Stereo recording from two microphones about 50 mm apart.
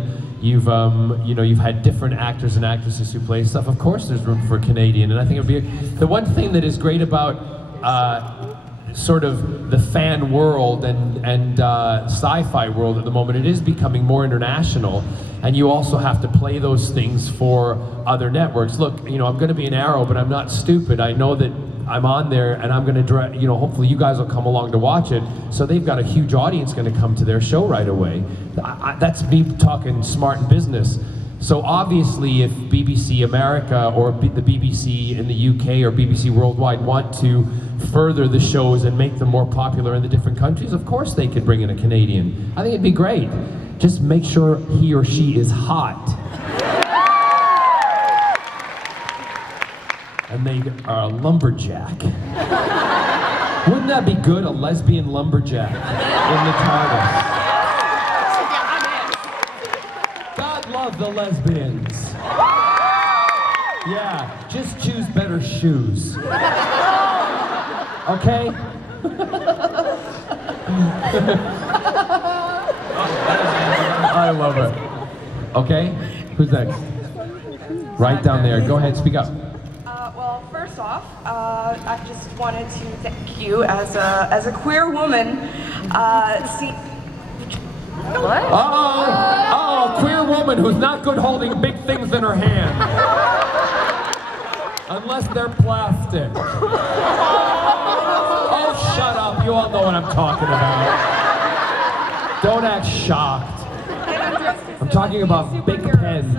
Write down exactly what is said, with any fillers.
You've, um, you know, you've had different actors and actresses who play stuff. Of course, there's room for Canadian, and I think it would be a, the one thing that is great about uh, sort of the fan world and and uh, sci-fi world at the moment. It is becoming more international, and you also have to play those things for other networks. Look, you know, I'm going to be an Arrow, but I'm not stupid. I know that I'm on there, and I'm going to direct, you know, hopefully you guys will come along to watch it. So they've got a huge audience going to come to their show right away. I, I, that's me talking smart in business. So obviously if B B C America or B the B B C in the U K or B B C Worldwide want to further the shows and make them more popular in the different countries, of course they could bring in a Canadian. I think it'd be great. Just make sure he or she is hot. And they are a lumberjack. Wouldn't that be good, a lesbian lumberjack in the TARDIS? God love the lesbians. Yeah, just choose better shoes. Okay? I love it. Okay? Who's next? Right down there. Go ahead, speak up. First off, uh, I just wanted to thank you as a as a queer woman. Uh, see, what? Uh oh, uh oh, queer woman who's not good holding big things in her hand, unless they're plastic. Oh, shut up! You all know what I'm talking about. Don't act shocked. I'm talking about big pens.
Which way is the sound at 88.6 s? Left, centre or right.
Right.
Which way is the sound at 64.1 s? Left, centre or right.
Right.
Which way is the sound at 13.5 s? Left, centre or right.
Right.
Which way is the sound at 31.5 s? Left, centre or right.
Right.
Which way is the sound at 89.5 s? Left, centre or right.
Right.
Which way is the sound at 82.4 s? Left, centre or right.
Right.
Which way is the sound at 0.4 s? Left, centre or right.
Right.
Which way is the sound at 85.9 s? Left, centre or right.
Right.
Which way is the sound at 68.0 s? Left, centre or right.
Right.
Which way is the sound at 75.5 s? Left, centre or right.
Right.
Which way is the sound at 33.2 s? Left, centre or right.
Right.